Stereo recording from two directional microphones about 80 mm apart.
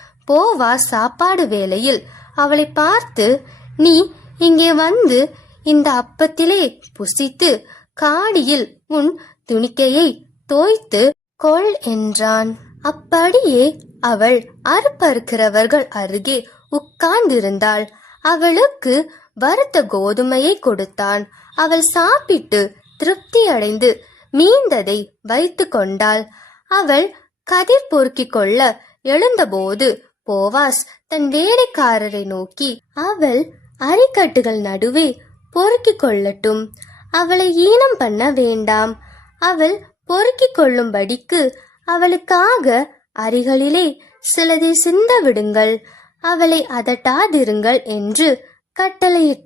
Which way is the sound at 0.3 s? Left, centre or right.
Left.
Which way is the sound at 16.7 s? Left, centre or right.
Left.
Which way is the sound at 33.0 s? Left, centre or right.
Left.